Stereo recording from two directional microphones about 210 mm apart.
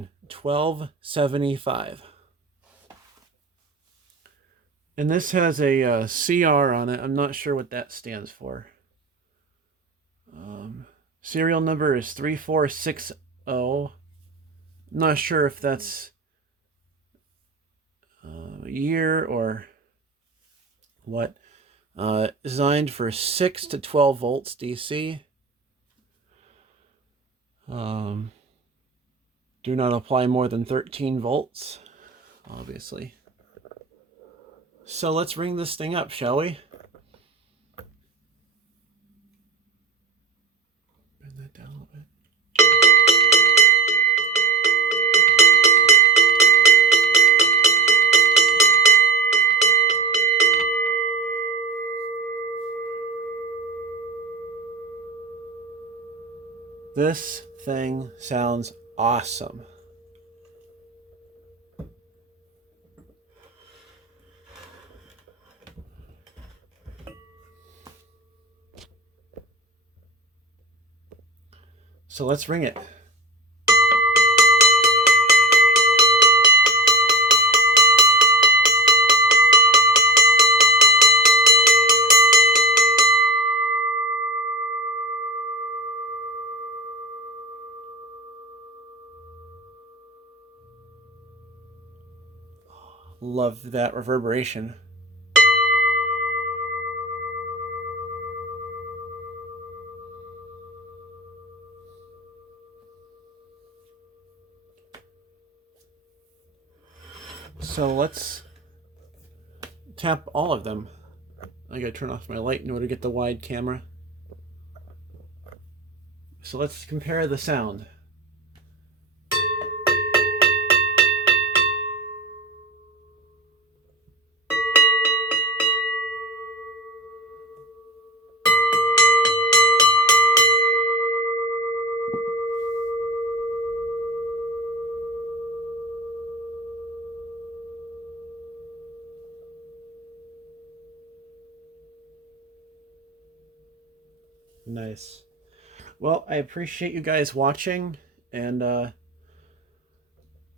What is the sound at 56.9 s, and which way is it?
Speech, 40° right (ahead or behind).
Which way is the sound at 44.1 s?
Centre (ahead or behind).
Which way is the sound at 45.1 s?
Centre (ahead or behind).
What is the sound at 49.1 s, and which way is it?
Bell, 45° left (ahead or behind).